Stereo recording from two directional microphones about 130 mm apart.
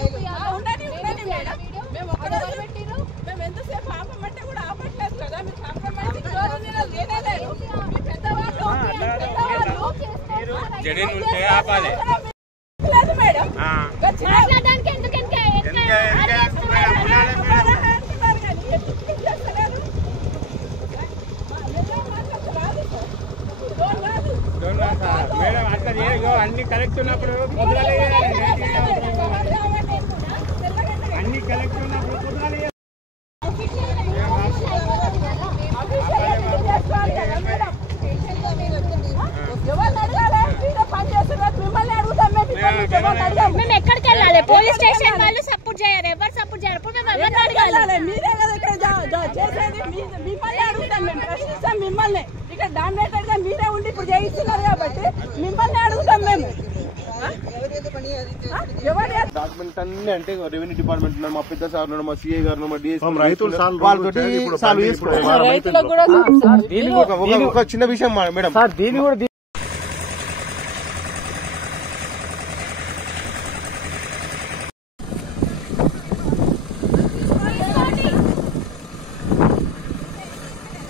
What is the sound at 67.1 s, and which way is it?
A man's voice, 10° left (ahead or behind).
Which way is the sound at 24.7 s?
55° right (ahead or behind).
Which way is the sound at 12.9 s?
40° right (ahead or behind).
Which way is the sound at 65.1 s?
70° left (ahead or behind).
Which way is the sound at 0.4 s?
5° left (ahead or behind).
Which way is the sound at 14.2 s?
90° right.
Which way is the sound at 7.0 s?
Centre (ahead or behind).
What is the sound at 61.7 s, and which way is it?
A man's voice, 20° left (ahead or behind).